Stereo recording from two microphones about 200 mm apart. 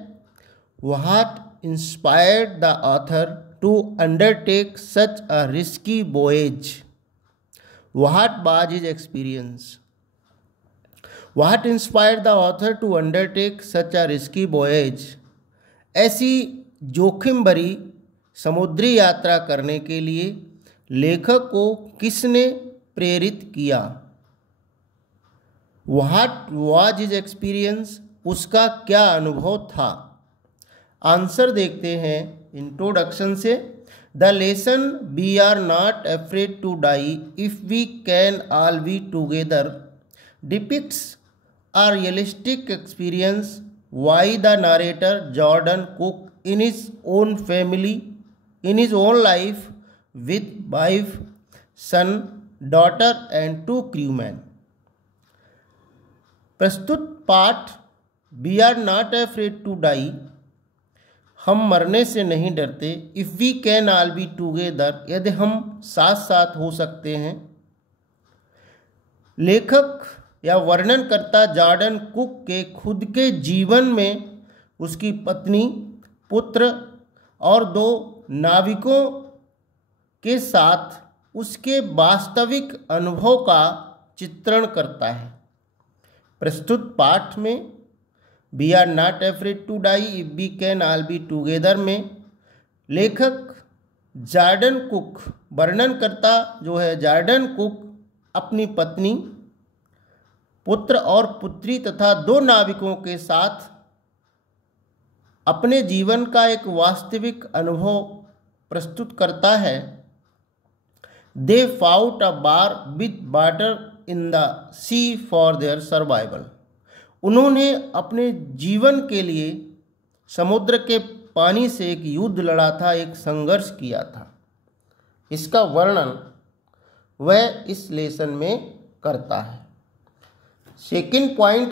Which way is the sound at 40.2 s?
45° right (ahead or behind).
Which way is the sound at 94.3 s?
40° right (ahead or behind).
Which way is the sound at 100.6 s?
40° right (ahead or behind).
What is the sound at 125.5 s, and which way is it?
A man's voice, 25° right (ahead or behind).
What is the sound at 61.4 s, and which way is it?
Speech, 40° right (ahead or behind).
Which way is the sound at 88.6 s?
40° right (ahead or behind).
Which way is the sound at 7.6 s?
50° right (ahead or behind).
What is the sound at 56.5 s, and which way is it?
Speech, 45° right (ahead or behind).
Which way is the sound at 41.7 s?
40° right (ahead or behind).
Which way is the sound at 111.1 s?
40° right (ahead or behind).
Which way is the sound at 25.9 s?
45° right (ahead or behind).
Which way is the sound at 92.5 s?
40° right (ahead or behind).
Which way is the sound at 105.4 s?
40° right (ahead or behind).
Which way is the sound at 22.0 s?
50° right (ahead or behind).